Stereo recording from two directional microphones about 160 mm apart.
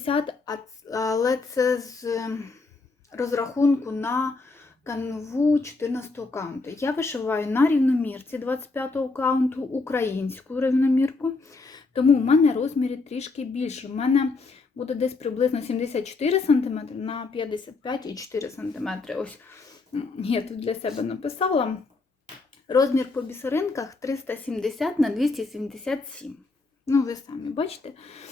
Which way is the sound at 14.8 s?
40° left (ahead or behind).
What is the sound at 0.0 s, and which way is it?
A woman's voice, 35° left (ahead or behind).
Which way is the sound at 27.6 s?
40° left (ahead or behind).